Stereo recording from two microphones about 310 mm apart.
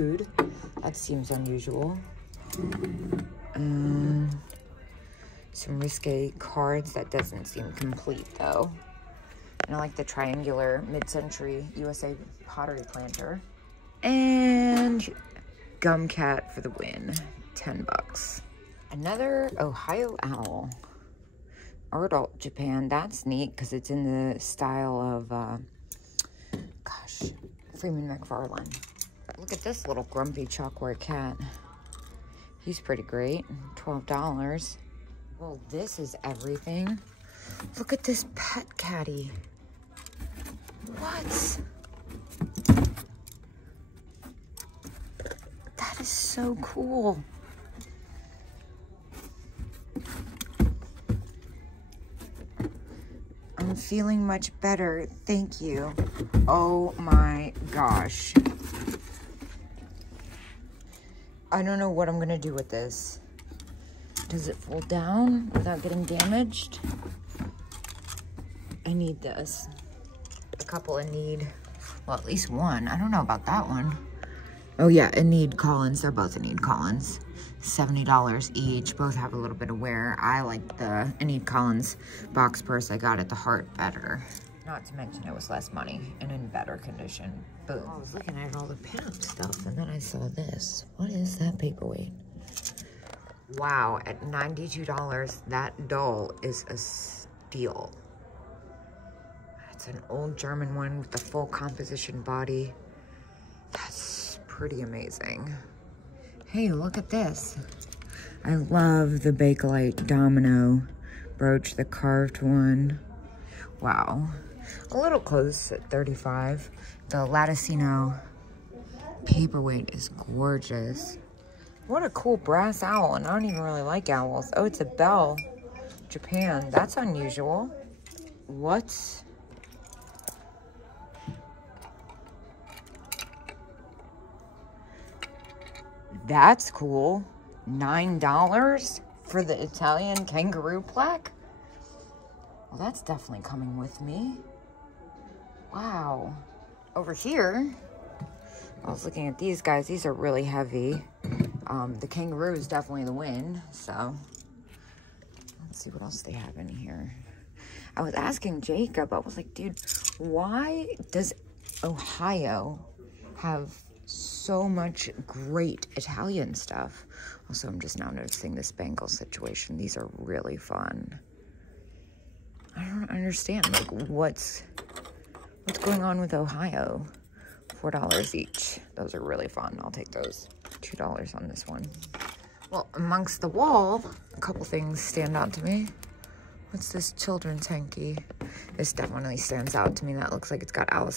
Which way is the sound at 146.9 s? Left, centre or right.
Centre.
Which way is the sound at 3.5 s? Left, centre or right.
Centre.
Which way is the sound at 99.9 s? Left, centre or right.
Centre.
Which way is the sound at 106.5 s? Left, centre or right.
Centre.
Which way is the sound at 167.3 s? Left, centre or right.
Centre.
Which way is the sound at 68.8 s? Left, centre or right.
Right.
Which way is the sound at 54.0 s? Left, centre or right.
Centre.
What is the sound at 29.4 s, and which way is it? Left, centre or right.
Speech, centre.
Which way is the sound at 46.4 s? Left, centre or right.
Centre.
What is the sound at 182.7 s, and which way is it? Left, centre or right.
Speech, centre.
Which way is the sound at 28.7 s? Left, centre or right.
Left.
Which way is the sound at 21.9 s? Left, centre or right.
Centre.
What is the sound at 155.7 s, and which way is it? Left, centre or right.
Speech, centre.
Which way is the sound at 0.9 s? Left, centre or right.
Left.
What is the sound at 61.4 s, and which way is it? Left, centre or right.
Speech, centre.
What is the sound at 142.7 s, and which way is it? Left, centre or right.
Speech, centre.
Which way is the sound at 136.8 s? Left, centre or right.
Centre.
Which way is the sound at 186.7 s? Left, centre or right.
Centre.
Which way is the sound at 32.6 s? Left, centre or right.
Centre.